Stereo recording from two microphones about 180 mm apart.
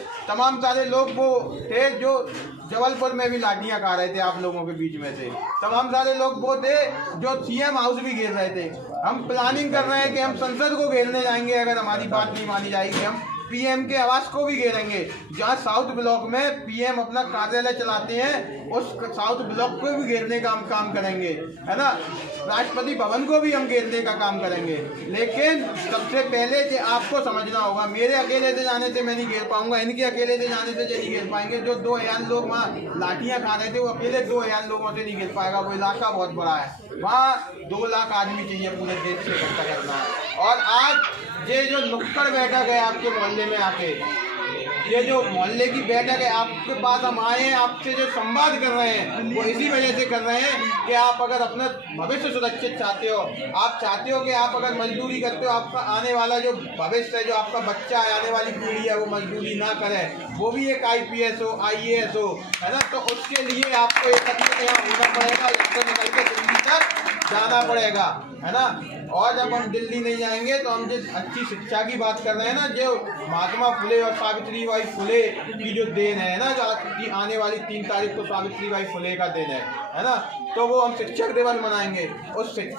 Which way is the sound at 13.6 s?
15° left (ahead or behind).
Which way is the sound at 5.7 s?
15° left (ahead or behind).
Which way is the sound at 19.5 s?
15° left (ahead or behind).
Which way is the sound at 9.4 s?
10° left (ahead or behind).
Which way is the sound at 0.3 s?
20° left (ahead or behind).